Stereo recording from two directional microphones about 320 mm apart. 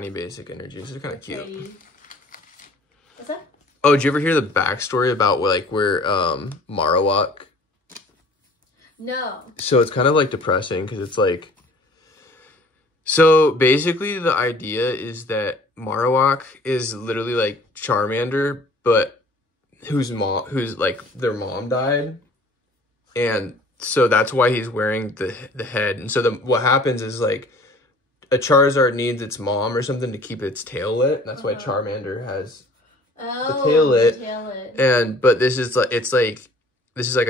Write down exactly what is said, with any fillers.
Basic Energy. This is kind of cute. Hey. What's that? Oh, did you ever hear the backstory about where, like, where um, Marowak? No. So it's kind of, like, depressing because it's, like... So, basically, the idea is that Marowak is literally, like, Charmander, but whose mom, who's, like, their mom died. And so that's why he's wearing the, the head. And so the, what happens is, like... A Charizard needs its mom or something to keep its tail lit. That's why Charmander has oh, the tail lit. The tail lit. And but this is like it's like this is like a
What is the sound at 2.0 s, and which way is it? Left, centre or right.
Crumpling, left.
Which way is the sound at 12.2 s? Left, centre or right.
Centre.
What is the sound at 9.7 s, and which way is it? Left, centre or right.
Speech, centre.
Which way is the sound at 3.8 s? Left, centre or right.
Centre.